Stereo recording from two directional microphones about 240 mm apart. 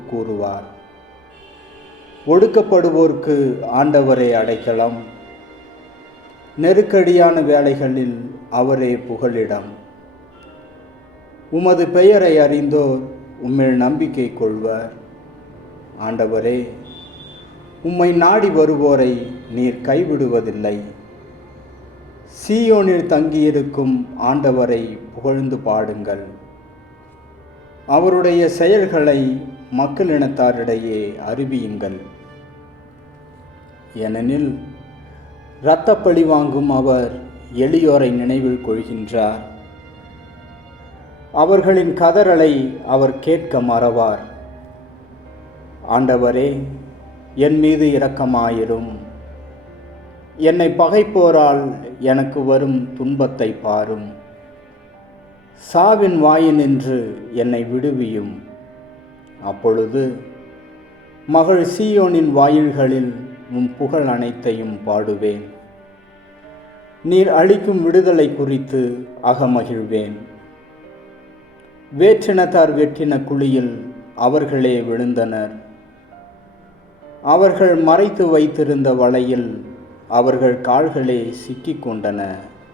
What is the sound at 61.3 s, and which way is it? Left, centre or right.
A man's voice, left.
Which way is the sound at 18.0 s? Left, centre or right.
Left.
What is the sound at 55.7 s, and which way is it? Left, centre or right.
A man's voice, left.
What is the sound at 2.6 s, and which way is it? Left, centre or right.
A man's voice, left.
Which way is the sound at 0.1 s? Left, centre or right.
Left.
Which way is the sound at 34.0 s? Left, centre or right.
Left.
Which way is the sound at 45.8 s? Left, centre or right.
Left.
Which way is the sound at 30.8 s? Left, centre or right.
Centre.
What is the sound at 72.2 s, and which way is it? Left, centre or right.
A man's voice, left.